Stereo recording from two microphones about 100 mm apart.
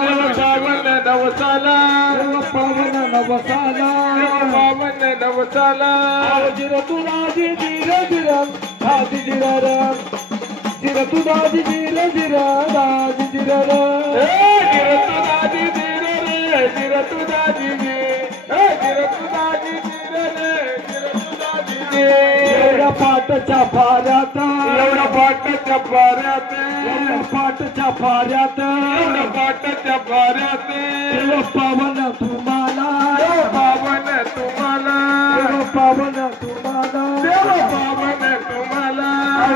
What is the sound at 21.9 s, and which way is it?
Music, 65° right (ahead or behind).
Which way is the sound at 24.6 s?
55° right (ahead or behind).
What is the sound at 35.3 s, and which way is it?
Cattle, 15° right (ahead or behind).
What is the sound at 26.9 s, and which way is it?
Music, 60° right (ahead or behind).